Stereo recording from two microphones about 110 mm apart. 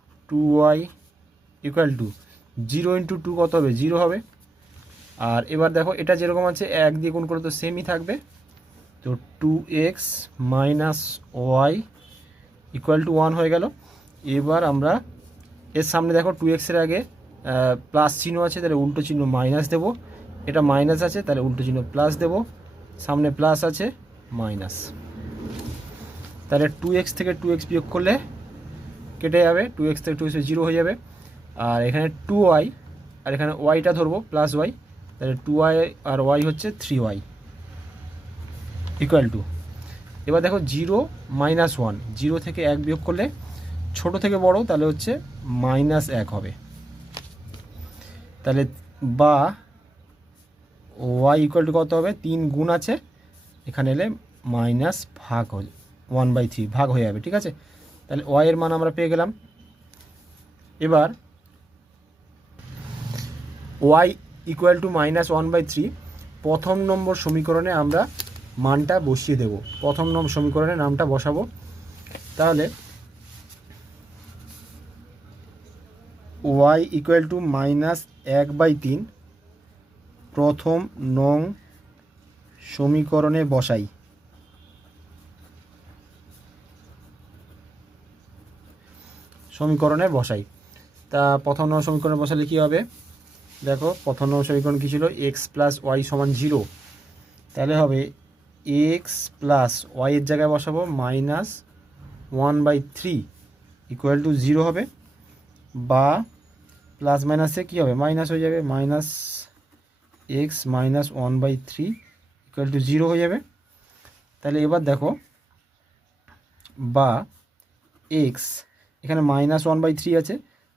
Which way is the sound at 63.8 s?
20° right (ahead or behind).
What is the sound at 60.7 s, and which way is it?
Speech, 10° right (ahead or behind).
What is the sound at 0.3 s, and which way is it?
Speech, 15° right (ahead or behind).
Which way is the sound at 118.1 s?
15° right (ahead or behind).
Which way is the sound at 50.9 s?
Centre (ahead or behind).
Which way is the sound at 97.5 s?
10° right (ahead or behind).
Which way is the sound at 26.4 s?
20° right (ahead or behind).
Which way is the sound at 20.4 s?
15° right (ahead or behind).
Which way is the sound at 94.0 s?
20° right (ahead or behind).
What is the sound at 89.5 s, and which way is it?
Speech, 5° right (ahead or behind).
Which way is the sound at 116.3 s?
15° right (ahead or behind).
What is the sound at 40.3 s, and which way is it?
Speech, 10° right (ahead or behind).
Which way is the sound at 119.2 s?
10° right (ahead or behind).